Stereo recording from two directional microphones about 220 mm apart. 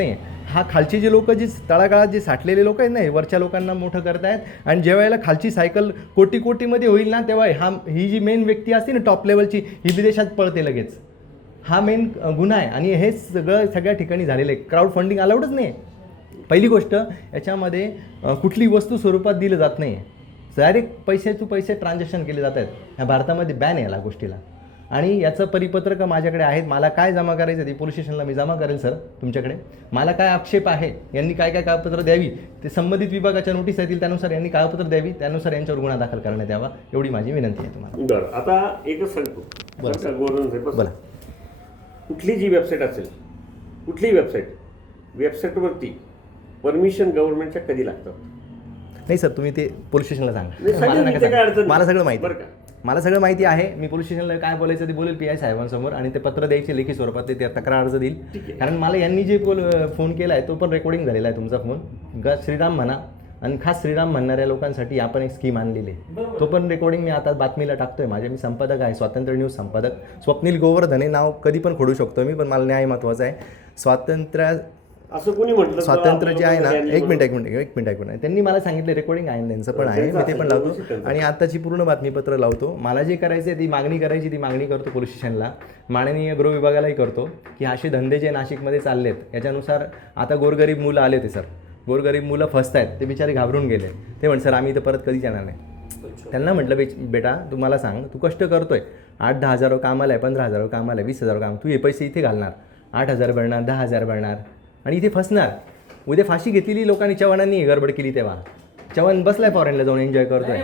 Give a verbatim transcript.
हा खालची जी लोक जी तळागाळात जे साठलेले लोक आहेत ना, वरच्या लोकांना मोठं करत आहेत आणि ज्या वेळेला खालची सायकल कोटी कोटीमध्ये होईल ना, तेव्हा हा ही जी मेन व्यक्ती असते ना टॉप लेवलची, ही विदेशात पळते लगेच. हा मेन गुन्हा आहे आणि हे सगळं सगळ्या ठिकाणी झालेलं आहे. क्राऊड फंडिंग अलाउडच नाही. पहिली गोष्ट, याच्यामध्ये कुठली वस्तू स्वरूपात दिलं जात नाही. डायरेक्ट पैसे टू पैसे ट्रान्झॅक्शन केले जात आहेत. ह्या भारतामध्ये बॅन आहे या गोष्टीला. आणि याचं परिपत्रक माझ्याकडे आहेत. मला काय जमा करायचं ते पोलीस स्टेशनला मी जमा करेल सर तुमच्याकडे. मला काय आक्षेप आहे, यांनी काय काय कागदपत्र द्यावी, ते संबंधित विभागाच्या नोटीस येतील त्यानुसार यांनी कागदपत्र द्यावी, त्यानुसार यांच्यावर गुन्हा दाखल करण्यात यावा, एवढी माझी विनंती आहे तुम्हाला. बरं, आता एकच सांगतो. बोला. कुठली जी वेबसाईट असेल, कुठलीही वेबसाईट, वेबसाईटवरती परमिशन गव्हर्नमेंटच्या कधी लागतात? नाही सर, तुम्ही ते पोलीस स्टेशनला सांगा. मला सगळं माहिती बरं का, मला सगळं माहिती आहे. मी पोलीस स्टेशनला काय बोलायचं ते बोलेल पी आय साहेबांसमोर आणि ते पत्र द्यायचे लेखी स्वरूपात, ते तक्रार अर्ज देईल. कारण मला यांनी जे फोन केला आहे तो पण रेकॉर्डिंग झालेला आहे तुमचा फोन. श्रीराम म्हणा, आणि खास श्रीराम म्हणणाऱ्या लोकांसाठी आपण एक स्कीम आणलेली आहे. तो पण रेकॉर्डिंग मी आता बातमीला टाकतोय. माझे मी संपादक आहे, स्वातंत्र्य न्यूज संपादक स्वप्नील गोवर्धन. हे नाव कधी पण खोडू शकतो मी, पण मला न्याय महत्त्वाचा आहे. स्वातंत्र्य असं कोणी म्हटलं, स्वातंत्र्य जे आहे ना, एक मिनिट एक मिनिट एक मिनिट ऐकून आहे, त्यांनी मला सांगितलं रेकॉर्डिंग आहे त्यांचं पण आहे, मी ते पण लावतो आणि आत्ताची पूर्ण बातमीपत्र लावतो. मला जे करायचं आहे ती मागणी करायची, ती मागणी करतो पोलीस स्टेशनला, माननीय गृह विभागालाही करतो की असे धंदे जे नाशिकमध्ये चाललेत याच्यानुसार आता गोरगरीब मुलं आले होते सर, गोरगरीब मुलं फसत आहेत, ते बिचारे घाबरून गेले. ते म्हण सर आम्ही इथं परत कधीच येणार नाही. त्यांना म्हटलं बे बेटा तू मला सांग, तू कष्ट करतोय, आठ दहा हजारावर कामाला आहे, पंधरा हजारावर कामाला आहे, वीस हजारावर काम, तू हे पैसे इथे घालणार, आठ हजार भरणार, दहा हजार भरणार आणि इथे फसणार. उद्या फाशी घेतलेली लोकांनी, चव्हाणांनी गडबड केली तेव्हा. चव्हाण बसलाय फॉरेनला जाऊन एन्जॉय करतोय.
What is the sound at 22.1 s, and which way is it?
Speech, 40° left (ahead or behind).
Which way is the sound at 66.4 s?
40° left (ahead or behind).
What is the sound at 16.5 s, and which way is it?
Speech, 40° left (ahead or behind).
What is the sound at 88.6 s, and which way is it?
A man's voice, 40° left (ahead or behind).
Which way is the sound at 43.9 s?
Centre (ahead or behind).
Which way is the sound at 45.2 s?
Centre (ahead or behind).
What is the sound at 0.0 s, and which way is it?
Speech, 40° left (ahead or behind).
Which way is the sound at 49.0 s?
50° left (ahead or behind).